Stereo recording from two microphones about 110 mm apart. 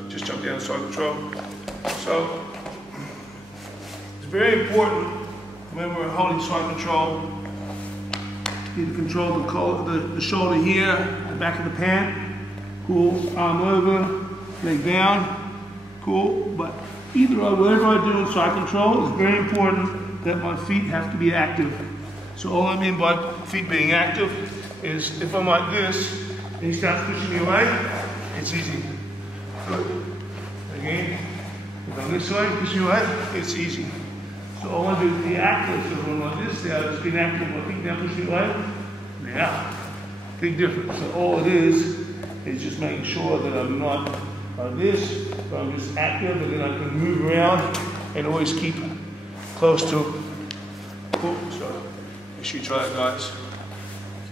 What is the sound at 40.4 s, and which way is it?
A man's voice, 10° right (ahead or behind).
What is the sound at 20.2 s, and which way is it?
A man's voice, 5° left (ahead or behind).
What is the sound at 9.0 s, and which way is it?
A man's voice, centre (ahead or behind).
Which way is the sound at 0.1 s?
Centre (ahead or behind).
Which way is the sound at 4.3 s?
Centre (ahead or behind).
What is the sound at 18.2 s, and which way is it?
Speech, 10° left (ahead or behind).